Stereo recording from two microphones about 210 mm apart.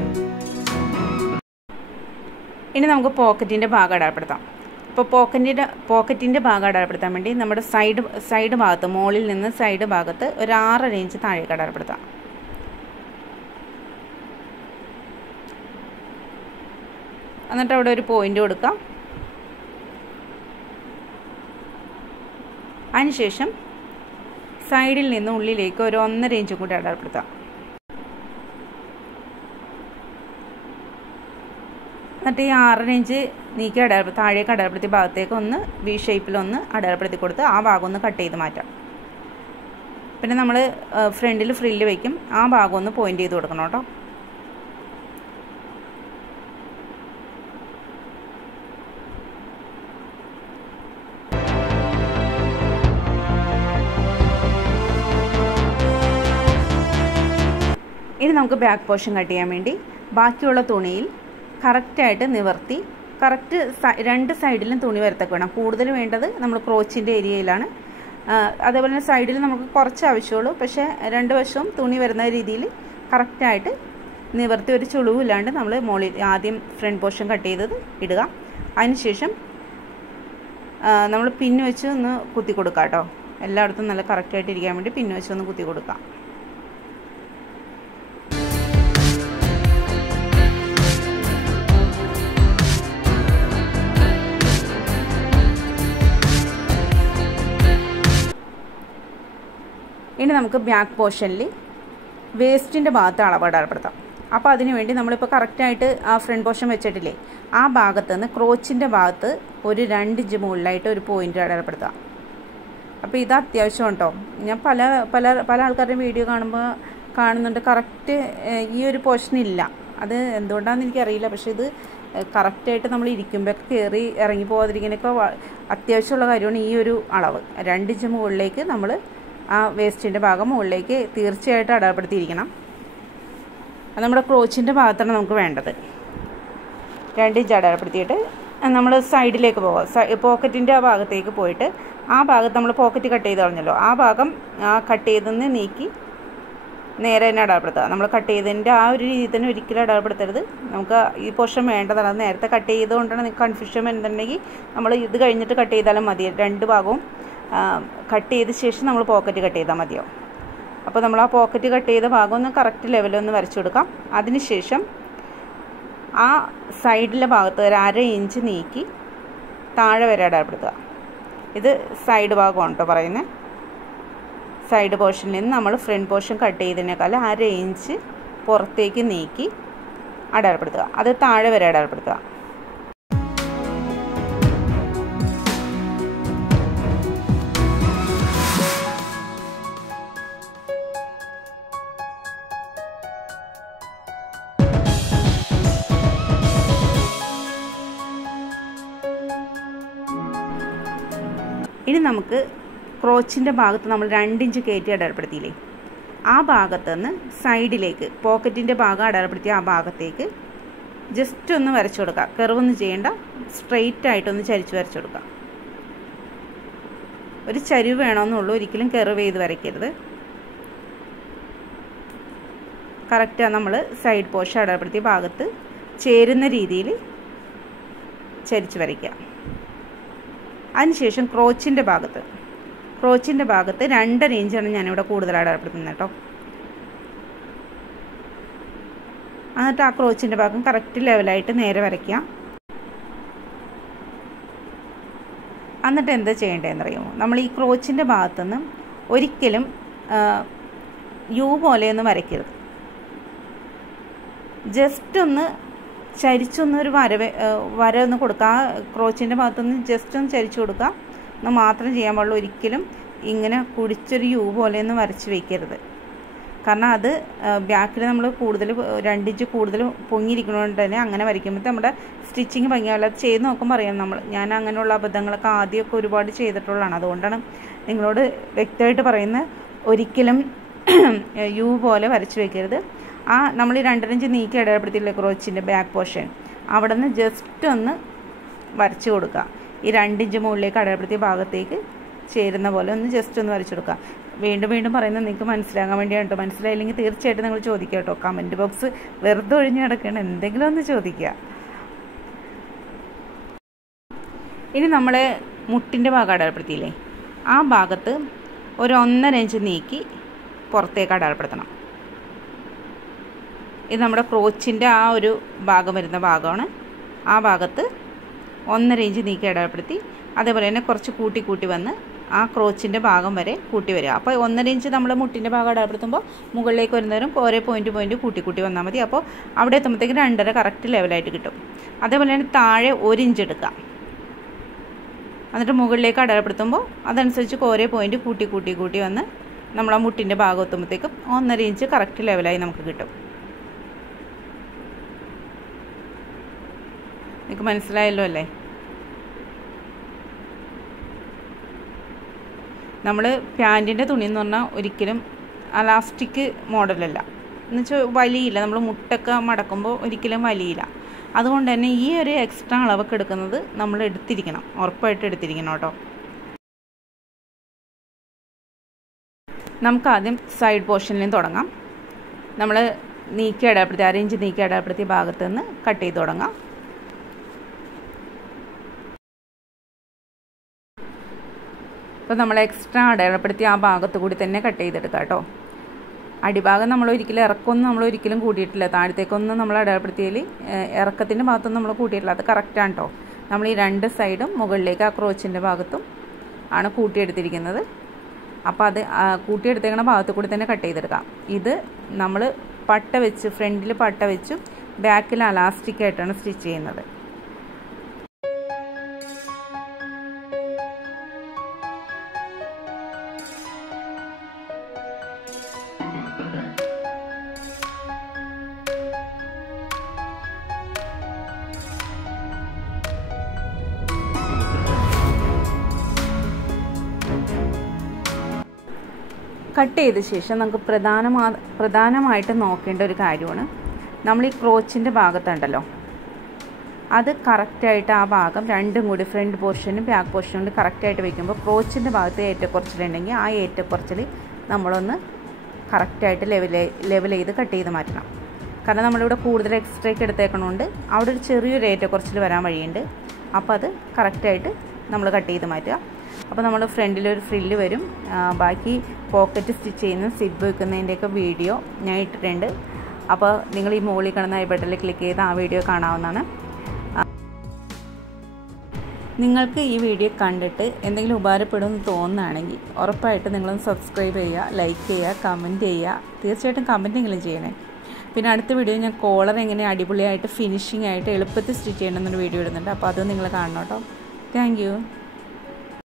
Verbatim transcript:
ഇനി നമുക്ക് പോക്കറ്റിൻ്റെ ഭാഗം അടയാളപ്പെടുത്താം. അപ്പോൾ പോക്കറ്റിൻ്റെ പോക്കറ്റിൻ്റെ ഭാഗം അടയാളപ്പെടുത്താൻ വേണ്ടി നമ്മുടെ സൈഡ് സൈഡ് ഭാഗത്ത് മുകളിൽ നിന്ന് സൈഡ് ഭാഗത്ത് ഒരു ആറര ഇഞ്ച് താഴേക്ക് അടയാളപ്പെടുത്താം. എന്നിട്ട് അവിടെ ഒരു പോയിൻ്റ് കൊടുക്കാം. അതിനുശേഷം സൈഡിൽ നിന്ന് ഉള്ളിലേക്ക് ഒരു ഒന്നര ഇഞ്ചും കൂടി അടയാളപ്പെടുത്താം. എന്നിട്ട് ഈ ആറര ഇഞ്ച് നീക്കി അടയാളപ്പെടുത്തി താഴേക്ക് അടയാളപ്പെടുത്തിയ ഭാഗത്തേക്ക് ഒന്ന് വി ഷേപ്പിലൊന്ന് അടയാളപ്പെടുത്തി കൊടുത്ത് ആ ഭാഗം ഒന്ന് കട്ട് ചെയ്ത് മാറ്റാം. പിന്നെ നമ്മൾ ഫ്രണ്ടിൽ ഫ്രില്ല് വയ്ക്കും, ആ ഭാഗം ഒന്ന് പോയിൻ്റ് ചെയ്ത് കൊടുക്കണം കേട്ടോ. ഇനി നമുക്ക് ബാക്ക് പോർഷൻ കട്ട് ചെയ്യാൻ വേണ്ടി ബാക്കിയുള്ള തുണിയിൽ കറക്റ്റായിട്ട് നിവർത്തി കറക്റ്റ് രണ്ട് സൈഡിലും തുണി വരത്തൊക്കെ വേണം. കൂടുതൽ വേണ്ടത് നമ്മൾ ക്രോച്ചിൻ്റെ ഏരിയയിലാണ്. അതേപോലെ തന്നെ സൈഡിൽ നമുക്ക് കുറച്ച് ആവശ്യമുള്ളൂ. പക്ഷേ രണ്ട് വശവും തുണി വരുന്ന രീതിയിൽ കറക്റ്റായിട്ട് നിവർത്തി ഒരു ചുളിവില്ലാണ്ട് നമ്മൾ മുകളിൽ ആദ്യം ഫ്രണ്ട് പോർഷൻ കട്ട് ചെയ്തത് ഇടുക. അതിനുശേഷം നമ്മൾ പിന്ന് വെച്ച് ഒന്ന് കുത്തി കൊടുക്കുക കേട്ടോ. എല്ലായിടത്തും നല്ല കറക്റ്റായിട്ട് ഇരിക്കാൻ വേണ്ടി പിന്ന് വെച്ച് ഒന്ന് കുത്തി കൊടുക്കാം. ഇനി നമുക്ക് ബാക്ക് പോർഷനിൽ വേസ്റ്റിൻ്റെ ഭാഗത്ത് അളവ് അടയാളപ്പെടുത്താം. അപ്പോൾ അതിന് വേണ്ടി നമ്മളിപ്പോൾ കറക്റ്റായിട്ട് ആ ഫ്രണ്ട് പോർഷൻ വെച്ചിട്ടില്ലേ, ആ ഭാഗത്ത് നിന്ന് ക്രോച്ചിൻ്റെ ഭാഗത്ത് ഒരു രണ്ട് ഇഞ്ച് മുകളിലായിട്ട് ഒരു പോയിൻ്റ് അടയാളപ്പെടുത്താം. അപ്പോൾ ഇത് അത്യാവശ്യം കേട്ടോ. ഞാൻ പല പല പല ആൾക്കാരുടെയും വീഡിയോ കാണുമ്പോൾ കാണുന്നുണ്ട് കറക്റ്റ് ഈ ഒരു പോർഷൻ ഇല്ല. അത് എന്തുകൊണ്ടാണെന്ന് എനിക്കറിയില്ല. പക്ഷേ ഇത് കറക്റ്റായിട്ട് നമ്മൾ ഇരിക്കുമ്പോഴൊക്കെ കയറി ഇറങ്ങി പോകാതിരിക്കാനൊക്കെ അത്യാവശ്യമുള്ള കാര്യമാണ് ഈ ഒരു അളവ്. രണ്ട് ഇഞ്ച് മുകളിലേക്ക് നമ്മൾ ആ വേസ്റ്റിൻ്റെ ഭാഗം മുകളിലേക്ക് തീർച്ചയായിട്ടും അടയാളപ്പെടുത്തിയിരിക്കണം. അത് നമ്മുടെ ക്രോച്ചിൻ്റെ ഭാഗത്താണ് നമുക്ക് വേണ്ടത്. രണ്ട് ഇഞ്ച് അടയാളപ്പെടുത്തിയിട്ട് നമ്മൾ സൈഡിലേക്ക് പോകാം. പോക്കറ്റിൻ്റെ ആ ഭാഗത്തേക്ക് പോയിട്ട് ആ ഭാഗത്ത് നമ്മൾ പോക്കറ്റ് കട്ട് ചെയ്ത് കളഞ്ഞല്ലോ, ആ ഭാഗം ആ കട്ട് ചെയ്തെന്ന് നീക്കി നേരെ തന്നെ അടയാളപ്പെടുത്തുക. നമ്മൾ കട്ട് ചെയ്തതിൻ്റെ ആ ഒരു രീതിയിൽ തന്നെ ഒരിക്കലും അടയാളപ്പെടുത്തരുത്. നമുക്ക് ഈ പോർഷൻ വേണ്ടതാണ്. അത് നേരത്തെ കട്ട് ചെയ്തുകൊണ്ടാണ് നിങ്ങൾക്ക് കൺഫ്യൂഷൻ വരുന്നുണ്ടെങ്കിൽ നമ്മൾ ഇത് കഴിഞ്ഞിട്ട് കട്ട് ചെയ്താലും മതി. രണ്ട് ഭാഗവും കട്ട് ചെയ്ത ശേഷം നമ്മൾ പോക്കറ്റ് കട്ട് ചെയ്താൽ മതിയോ. അപ്പോൾ നമ്മൾ ആ പോക്കറ്റ് കട്ട് ചെയ്ത ഭാഗം ഒന്ന് കറക്റ്റ് ലെവലൊന്ന് വരച്ചു കൊടുക്കാം. അതിനുശേഷം ആ സൈഡിലെ ഭാഗത്ത് ഒരു അര ഇഞ്ച് നീക്കി താഴെ വരെ അടയാളപ്പെടുത്തുക. ഇത് സൈഡ് ഭാഗമാണ് കേട്ടോ പറയുന്നത്. സൈഡ് പോർഷനിൽ നിന്ന് നമ്മൾ ഫ്രണ്ട് പോർഷൻ കട്ട് ചെയ്തതിനേക്കാൾ അര ഇഞ്ച് പുറത്തേക്ക് നീക്കി അടയാളപ്പെടുത്തുക. അത് താഴെ വരെ അടയാളപ്പെടുത്തുക. ഇനി നമുക്ക് ക്രോച്ചിൻ്റെ ഭാഗത്ത് നമ്മൾ രണ്ടിഞ്ച് കയറ്റി അടയാളപ്പെടുത്തിയില്ലേ, ആ ഭാഗത്ത് നിന്ന് സൈഡിലേക്ക് പോക്കറ്റിൻ്റെ ഭാഗം അടയാളപ്പെടുത്തിയ ആ ഭാഗത്തേക്ക് ജസ്റ്റ് ഒന്ന് വരച്ചു കൊടുക്കുക. കർവൊന്നും ചെയ്യേണ്ട, സ്ട്രെയിറ്റ് ആയിട്ടൊന്ന് ചരിച്ച് വരച്ചു കൊടുക്കുക. ഒരു ചരിവ് വേണമെന്നുള്ളൂ, ഒരിക്കലും കർവ് ചെയ്ത് വരയ്ക്കരുത്. കറക്റ്റാണ് നമ്മൾ സൈഡ് പോർഷൻ അടയാളപ്പെടുത്തിയ ഭാഗത്ത് ചേരുന്ന രീതിയിൽ ചരിച്ച് വരയ്ക്കുക. അതിനുശേഷം ക്രോച്ചിൻ്റെ ഭാഗത്ത് ക്രോച്ചിൻ്റെ ഭാഗത്ത് രണ്ടര ഇഞ്ചാണ് ഞാനിവിടെ കൂടുതൽ അടയാളപ്പെടുത്തുന്നത് കേട്ടോ. എന്നിട്ട് ആ ക്രോച്ചിൻ്റെ ഭാഗം കറക്റ്റ് ലെവലായിട്ട് നേരെ വരയ്ക്കുക. എന്നിട്ട് എന്താ ചെയ്യേണ്ടതെന്ന് അറിയുമോ, നമ്മൾ ഈ ക്രോച്ചിൻ്റെ ഭാഗത്തുനിന്ന് ഒരിക്കലും യു പോലെയൊന്നും വരയ്ക്കരുത്. ജസ്റ്റ് ഒന്ന് ചരിച്ചൊന്നൊരു വര വര ഒന്ന് കൊടുക്കുക. ആ ക്രോച്ചിൻ്റെ ഭാഗത്തൊന്ന് ജസ്റ്റ് ഒന്ന് ചരിച്ചു കൊടുക്കുക എന്ന് മാത്രം ചെയ്യാൻ പാടുള്ളൂ. ഒരിക്കലും ഇങ്ങനെ കുടിച്ചൊരു യു പോലെയൊന്നും വരച്ച് വയ്ക്കരുത്. കാരണം അത് ബാക്കിൽ നമ്മൾ കൂടുതൽ രണ്ടിഞ്ച് കൂടുതൽ പൊങ്ങിയിരിക്കുന്നതുകൊണ്ട് തന്നെ അങ്ങനെ വരയ്ക്കുമ്പോൾ നമ്മുടെ സ്റ്റിച്ചിങ് ഭംഗിയാവില്ല. അത് ചെയ്ത് നോക്കുമ്പോൾ അറിയാം നമ്മൾ. ഞാൻ അങ്ങനെയുള്ള അബദ്ധങ്ങളൊക്കെ ആദ്യമൊക്കെ ഒരുപാട് ചെയ്തിട്ടുള്ളതാണ്. അതുകൊണ്ടാണ് നിങ്ങളോട് വ്യക്തമായിട്ട് പറയുന്നത്, ഒരിക്കലും യു പോലെ വരച്ച് വയ്ക്കരുത്. ആ നമ്മൾ ഈ രണ്ടരഞ്ച് നീക്കി ഇടപെടുത്തിയില്ലേ ക്രോച്ചിൻ്റെ ബാക്ക് പോർഷൻ, അവിടെ നിന്ന് ജസ്റ്റ് ഒന്ന് വരച്ച് കൊടുക്കുക. ഈ രണ്ടിഞ്ച് മുകളിലേക്ക് അടയാളപ്പെടുത്തിയ ഭാഗത്തേക്ക് ചേരുന്ന പോലെ ഒന്ന് ജസ്റ്റ് ഒന്ന് വരച്ചു കൊടുക്കുക. വീണ്ടും വീണ്ടും പറയുന്നത് നിങ്ങൾക്ക് മനസ്സിലാകാൻ വേണ്ടിയാണ് കേട്ടോ. മനസ്സിലായില്ലെങ്കിൽ തീർച്ചയായിട്ടും നിങ്ങൾ ചോദിക്കുക കേട്ടോ. കമൻറ്റ് ബോക്സ് വെറുതെ ഒഴിഞ്ഞ് കിടക്കണം, എന്തെങ്കിലും ഒന്ന് ചോദിക്കുക. ഇനി നമ്മൾ മുട്ടിൻ്റെ ഭാഗം അടയാളപ്പെടുത്തിയില്ലേ, ആ ഭാഗത്ത് ഒരു ഒന്നര ഇഞ്ച് നീക്കി പുറത്തേക്ക് അടയാളപ്പെടുത്തണം. ഇത് നമ്മുടെ ക്രോച്ചിൻ്റെ ആ ഒരു ഭാഗം വരുന്ന ഭാഗമാണ്. ആ ഭാഗത്ത് ഒന്നര ഇഞ്ച് നീക്കി അടയാളപ്പെടുത്തി അതേപോലെ തന്നെ കുറച്ച് കൂട്ടി കൂട്ടി വന്ന് ആ ക്രോച്ചിൻ്റെ ഭാഗം വരെ കൂട്ടി വരിക. അപ്പോൾ ഒന്നര ഇഞ്ച് നമ്മൾ മുട്ടിൻ്റെ ഭാഗം അടയാളപ്പെടുത്തുമ്പോൾ മുകളിലേക്ക് വരുന്നവരും ഓരോ പോയിൻറ്റ് പോയിൻറ്റ് കൂട്ടി കൂട്ടി വന്നാൽ മതി. അപ്പോൾ അവിടെ എത്തുമ്പോഴത്തേക്ക് രണ്ടര കറക്റ്റ് ലെവലായിട്ട് കിട്ടും. അതേപോലെ തന്നെ താഴെ ഒരു ഇഞ്ച് എടുക്കുക. എന്നിട്ട് മുകളിലേക്ക് അടയാളപ്പെടുത്തുമ്പോൾ അതനുസരിച്ച് ഓരോ പോയിൻറ്റ് കൂട്ടി കൂട്ടി കൂട്ടി വന്ന് നമ്മൾ ആ മുട്ടിൻ്റെ ഭാഗം എത്തുമ്പോഴത്തേക്കും ഒന്നര ഇഞ്ച് കറക്റ്റ് ലെവലായി നമുക്ക് കിട്ടും. നിങ്ങൾക്ക് മനസ്സിലായല്ലോ അല്ലേ? നമ്മൾ പാൻറ്റിൻ്റെ തുണി എന്ന് പറഞ്ഞാൽ ഒരിക്കലും അലാസ്റ്റിക് മോഡലല്ല, എന്നുവെച്ചാൽ വലിയില്ല. നമ്മൾ മുട്ടൊക്കെ മടക്കുമ്പോൾ ഒരിക്കലും വലിയില്ല. അതുകൊണ്ട് തന്നെ ഈ ഒരു എക്സ്ട്രാ അളവൊക്കെ എടുക്കുന്നത് നമ്മൾ എടുത്തിരിക്കണം, ഉറപ്പായിട്ട് എടുത്തിരിക്കണം കേട്ടോ. നമുക്കാദ്യം സൈഡ് പോർഷനിലും തുടങ്ങാം. നമ്മൾ നീക്കി അടയാളപ്പെടുത്തി അര ഇഞ്ച് നീക്കി അടയാളപ്പെടുത്തിയ ഭാഗത്ത് നിന്ന് കട്ട് ചെയ്ത് തുടങ്ങാം. അപ്പോൾ നമ്മൾ എക്സ്ട്രാ അടയാളപ്പെടുത്തി ആ ഭാഗത്ത് കൂടി തന്നെ കട്ട് ചെയ്തെടുക്കാം കേട്ടോ. അടിഭാഗം നമ്മൾ ഒരിക്കലും ഇറക്കമൊന്നും നമ്മൾ ഒരിക്കലും കൂട്ടിയിട്ടില്ല. താഴത്തേക്കൊന്നും നമ്മൾ അടയാളപ്പെടുത്തിയാൽ ഇറക്കത്തിൻ്റെ ഭാഗത്തൊന്നും നമ്മൾ കൂട്ടിയിട്ടില്ല. അത് കറക്റ്റാണ് കേട്ടോ. നമ്മൾ ഈ രണ്ട് സൈഡും മുകളിലേക്ക് ആ ക്രോച്ചിൻ്റെ ഭാഗത്തും ആണ് കൂട്ടിയെടുത്തിരിക്കുന്നത്. അപ്പോൾ അത് കൂട്ടിയെടുത്തേക്കുന്ന ഭാഗത്ത് കൂടി തന്നെ കട്ട് ചെയ്തെടുക്കാം. ഇത് നമ്മൾ പട്ട വെച്ച് ഫ്രണ്ടിൽ പട്ട വെച്ചും ബാക്കിൽ അലാസ്റ്റിക്കായിട്ടാണ് സ്റ്റിച്ച് ചെയ്യുന്നത്. കട്ട് ചെയ്ത ശേഷം നമുക്ക് പ്രധാനമാ പ്രധാനമായിട്ട് നോക്കേണ്ട ഒരു കാര്യമാണ്, നമ്മൾ ഈ ക്രോച്ചിൻ്റെ ഭാഗത്തുണ്ടല്ലോ അത് കറക്റ്റായിട്ട് ആ ഭാഗം രണ്ടും കൂടി ഫ്രണ്ട് പോർഷനും ബാക്ക് പോർഷനും കൂടി കറക്റ്റായിട്ട് വയ്ക്കുമ്പോൾ ക്രോച്ചിൻ്റെ ഭാഗത്ത് ഏറ്റക്കുറച്ചിലുണ്ടെങ്കിൽ ആ ഏറ്റക്കുറച്ചിൽ നമ്മളൊന്ന് കറക്റ്റായിട്ട് ലെവൽ ലെവൽ ചെയ്ത് കട്ട് ചെയ്ത് മാറ്റണം. കാരണം നമ്മളിവിടെ കൂടുതൽ എക്സ്ട്രേക്ക് എടുത്തേക്കണോണ്ട് അവിടെ ഒരു ചെറിയൊരു ഏറ്റക്കുറച്ചിൽ വരാൻ വഴിയുണ്ട്. അപ്പോൾ അത് കറക്റ്റായിട്ട് നമ്മൾ കട്ട് ചെയ്ത് മാറ്റുക. അപ്പോൾ നമ്മൾ ഫ്രണ്ടിലൊരു ഫ്രില്ല് വരും. ബാക്കി പോക്കറ്റ് സ്റ്റിച്ച് ചെയ്യുന്ന സിബ് വെക്കുന്നതിൻ്റെയൊക്കെ വീഡിയോ ഞാൻ ഇട്ടിട്ടുണ്ട്. അപ്പോൾ നിങ്ങൾ ഈ മുകളിൽ കാണുന്ന ഐ ബട്ടണിൽ ക്ലിക്ക് ചെയ്ത് ആ വീഡിയോ കാണാവുന്നതാണ്. നിങ്ങൾക്ക് ഈ വീഡിയോ കണ്ടിട്ട് എന്തെങ്കിലും ഉപകാരപ്പെടുമെന്ന് തോന്നുകയാണെങ്കിൽ ഉറപ്പായിട്ട് നിങ്ങളൊന്ന് സബ്സ്ക്രൈബ് ചെയ്യുക, ലൈക്ക് ചെയ്യുക, കമൻറ്റ് ചെയ്യുക. തീർച്ചയായിട്ടും കമൻറ്റെങ്കിലും ചെയ്യണേ. പിന്നെ അടുത്ത വീഡിയോ ഞാൻ കോളർ എങ്ങനെ അടിപൊളിയായിട്ട് ഫിനിഷിംഗ് ആയിട്ട് എളുപ്പത്തിൽ സ്റ്റിച്ച് ചെയ്യണമെന്നൊരു വീഡിയോ ഇടുന്നുണ്ട്. അപ്പോൾ അത് നിങ്ങൾ കാണണം കേട്ടോ. Thank you.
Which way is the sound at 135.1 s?
5° right (ahead or behind).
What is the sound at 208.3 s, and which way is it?
A woman's voice, 10° right (ahead or behind).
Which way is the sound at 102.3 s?
15° right (ahead or behind).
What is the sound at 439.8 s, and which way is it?
A woman's voice, 10° right (ahead or behind).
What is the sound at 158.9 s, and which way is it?
A woman's voice, 35° right (ahead or behind).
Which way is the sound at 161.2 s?
35° right (ahead or behind).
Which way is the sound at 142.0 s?
35° right (ahead or behind).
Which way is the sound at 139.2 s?
35° right (ahead or behind).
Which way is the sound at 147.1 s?
35° right (ahead or behind).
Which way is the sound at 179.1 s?
45° left (ahead or behind).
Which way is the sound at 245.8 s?
10° right (ahead or behind).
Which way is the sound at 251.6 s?
10° right (ahead or behind).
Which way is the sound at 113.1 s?
15° right (ahead or behind).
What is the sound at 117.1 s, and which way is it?
A woman's voice, 15° right (ahead or behind).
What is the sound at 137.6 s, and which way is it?
A woman's voice, 30° right (ahead or behind).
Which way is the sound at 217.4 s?
10° right (ahead or behind).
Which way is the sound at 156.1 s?
35° right (ahead or behind).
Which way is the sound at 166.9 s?
35° right (ahead or behind).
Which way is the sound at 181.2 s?
35° right (ahead or behind).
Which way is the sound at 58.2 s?
10° right (ahead or behind).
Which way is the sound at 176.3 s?
35° right (ahead or behind).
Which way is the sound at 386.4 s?
10° right (ahead or behind).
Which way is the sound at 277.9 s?
10° right (ahead or behind).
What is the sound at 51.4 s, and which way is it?
Music, centre (ahead or behind).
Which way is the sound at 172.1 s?
35° right (ahead or behind).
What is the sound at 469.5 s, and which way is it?
A woman's voice, 15° right (ahead or behind).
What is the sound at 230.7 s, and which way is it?
A woman's voice, 10° right (ahead or behind).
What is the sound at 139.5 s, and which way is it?
A woman's voice, 20° right (ahead or behind).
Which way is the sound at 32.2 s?
10° right (ahead or behind).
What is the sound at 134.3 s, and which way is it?
A woman's voice, 20° right (ahead or behind).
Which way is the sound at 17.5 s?
Centre (ahead or behind).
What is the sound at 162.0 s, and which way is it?
A woman's voice, 35° right (ahead or behind).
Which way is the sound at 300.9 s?
10° right (ahead or behind).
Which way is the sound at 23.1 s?
10° right (ahead or behind).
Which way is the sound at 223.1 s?
10° right (ahead or behind).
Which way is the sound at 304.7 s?
5° right (ahead or behind).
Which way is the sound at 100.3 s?
15° right (ahead or behind).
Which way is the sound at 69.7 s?
10° right (ahead or behind).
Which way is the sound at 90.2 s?
Centre (ahead or behind).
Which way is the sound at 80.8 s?
10° right (ahead or behind).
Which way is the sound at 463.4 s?
5° right (ahead or behind).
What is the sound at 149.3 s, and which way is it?
A woman's voice, 35° right (ahead or behind).